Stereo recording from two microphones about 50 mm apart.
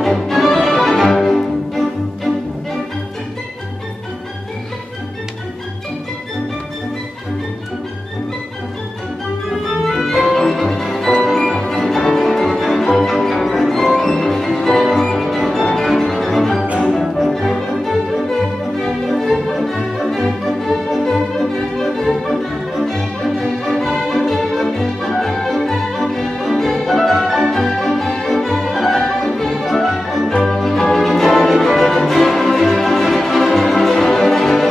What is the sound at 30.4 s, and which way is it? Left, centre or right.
Music, centre.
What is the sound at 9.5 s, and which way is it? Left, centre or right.
Music, centre.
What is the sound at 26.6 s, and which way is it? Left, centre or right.
Music, centre.